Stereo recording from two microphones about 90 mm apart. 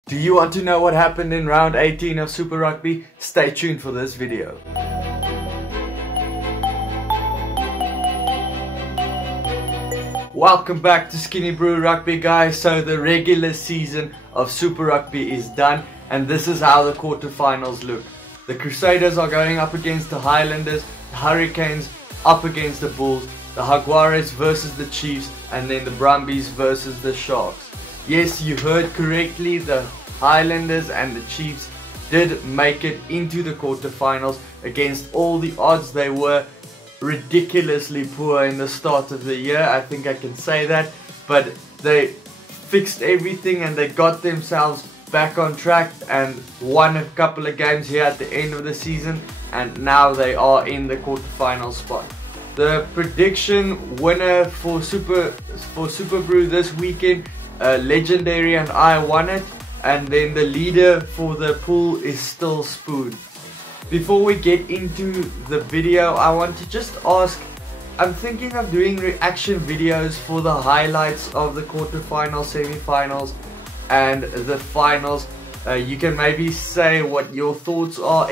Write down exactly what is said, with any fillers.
Do you want to know what happened in round eighteen of Super Rugby? Stay tuned for this video. Welcome back to Skinny Brew Rugby, guys. So the regular season of Super Rugby is done and this is how the quarterfinals look. The Crusaders are going up against the Highlanders, the Hurricanes up against the Bulls, the Jaguares versus the Chiefs, and then the Brumbies versus the Sharks. Yes, you heard correctly, the Highlanders and the Chiefs did make it into the quarterfinals. Against all the odds, they were ridiculously poor in the start of the year, I think I can say that, but they fixed everything and they got themselves back on track and won a couple of games here at the end of the season, and now they are in the quarterfinal spot. The prediction winner for Super for Super Brew this weekend, uh, Legendary and I won it, and then the leader for the pool is still Spoon. Before we get into the video, I want to just ask, I'm thinking of doing reaction videos for the highlights of the quarterfinals, semi-finals and the finals. Uh, you can maybe say what your thoughts are.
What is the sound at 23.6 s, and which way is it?
Speech, 15° left (ahead or behind).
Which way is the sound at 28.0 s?
15° left (ahead or behind).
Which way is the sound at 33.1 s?
10° left (ahead or behind).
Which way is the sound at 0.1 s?
25° left (ahead or behind).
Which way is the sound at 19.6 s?
10° left (ahead or behind).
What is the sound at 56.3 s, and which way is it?
Speech, 10° left (ahead or behind).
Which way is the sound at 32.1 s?
20° left (ahead or behind).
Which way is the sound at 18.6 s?
15° left (ahead or behind).